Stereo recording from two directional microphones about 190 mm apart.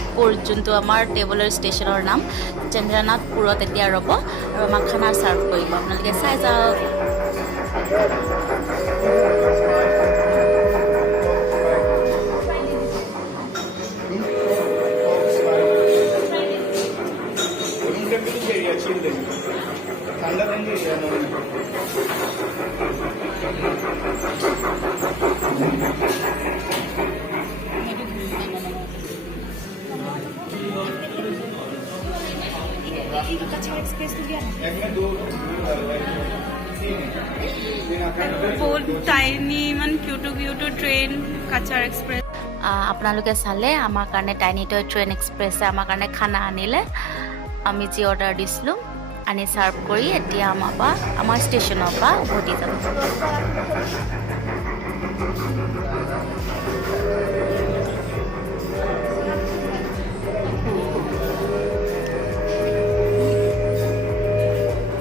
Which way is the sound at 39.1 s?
Centre (ahead or behind).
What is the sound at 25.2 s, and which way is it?
Squeal, 25° right (ahead or behind).